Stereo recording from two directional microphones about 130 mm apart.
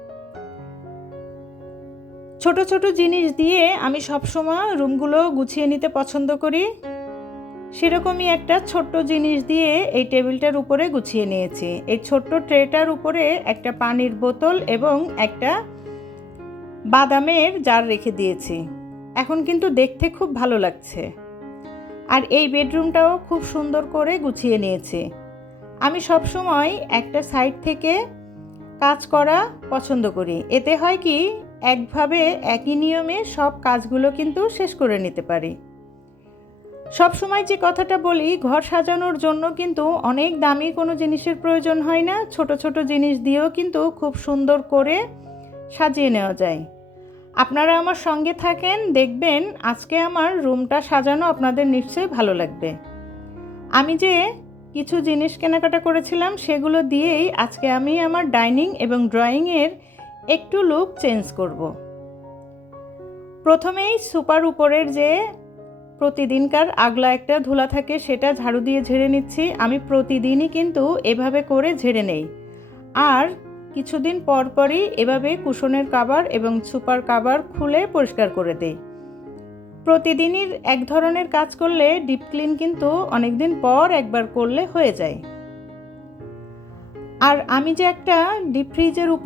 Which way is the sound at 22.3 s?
20° left (ahead or behind).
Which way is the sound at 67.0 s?
15° left (ahead or behind).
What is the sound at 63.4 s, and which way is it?
A woman's voice, 10° left (ahead or behind).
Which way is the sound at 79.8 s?
15° left (ahead or behind).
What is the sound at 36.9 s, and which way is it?
Speech, 15° left (ahead or behind).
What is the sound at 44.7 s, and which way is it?
A woman's voice, 15° left (ahead or behind).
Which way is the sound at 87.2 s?
25° left (ahead or behind).